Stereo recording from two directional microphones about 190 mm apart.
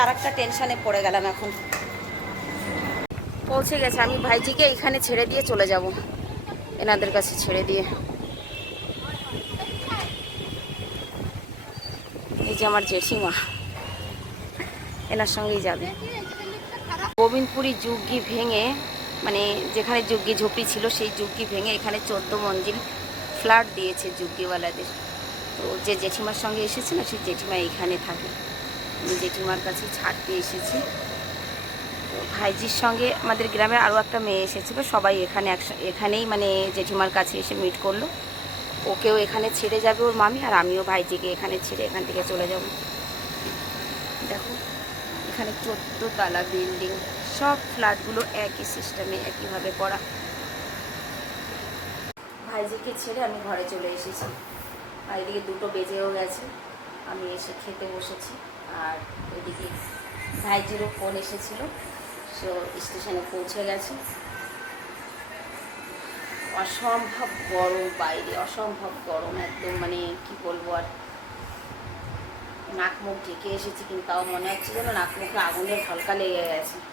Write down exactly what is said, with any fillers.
আরেকটা টেনশনে পড়ে গেলাম এখন। পৌঁছে গেছে, আমি ভাইজিকে এখানে ছেড়ে দিয়ে চলে যাব, এনাদের কাছে ছেড়ে দিয়ে। এই যে আমার জেঠিমা, এনার সঙ্গেই যাবে। গোবিন্দপুরি যুগি ভেঙে, মানে যেখানে যুগি ঝুপড়ি ছিল সেই যুগি ভেঙে এখানে চোদ্দো মঞ্জিল ফ্ল্যাট দিয়েছে যুগিওয়ালাদের। তো যে জেঠিমার সঙ্গে এসেছে না, সেই জেঠিমা এখানে থাকে। আমি জেঠিমার কাছে ছাড়তে এসেছি। তো ভাইজির সঙ্গে আমাদের গ্রামে আরও একটা মেয়ে এসেছিল, সবাই এখানে এখানেই মানে জেঠিমার কাছে এসে মিট করলো। ওকেও এখানে ছেড়ে যাবে ওর মামি, আর আমিও ভাইজিকে এখানে ছেড়ে এখান থেকে চলে যাব। দেখো এখানে চোদ্দো তলা বিল্ডিং, সব ফ্ল্যাটগুলো একই সিস্টেমে একইভাবে করা। ভাইজিকে ছেড়ে আমি ঘরে চলে এসেছি, আর এদিকে দুটো বেজেও গেছে, আমি এসে খেতে বসেছি। আর এদিকে ভাইজিরও ফোন এসেছিলো, সে স্টেশনে পৌঁছে গেছে। অসম্ভব গরম বাইরে, অসম্ভব গরম একদম, মানে কি বলবো আর। নাক মুখ ঢেকে এসেছি, কিন্তু তাও মনে হচ্ছে যেন নাক মুখে আগুনের ঝলকা লেগে গেছে।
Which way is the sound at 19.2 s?
Centre (ahead or behind).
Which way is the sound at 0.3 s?
Centre (ahead or behind).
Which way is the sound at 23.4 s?
5° right (ahead or behind).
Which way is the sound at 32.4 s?
Centre (ahead or behind).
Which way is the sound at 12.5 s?
20° left (ahead or behind).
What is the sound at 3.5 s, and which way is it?
Speech, 10° left (ahead or behind).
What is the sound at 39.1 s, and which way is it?
Speech, centre (ahead or behind).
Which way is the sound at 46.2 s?
Centre (ahead or behind).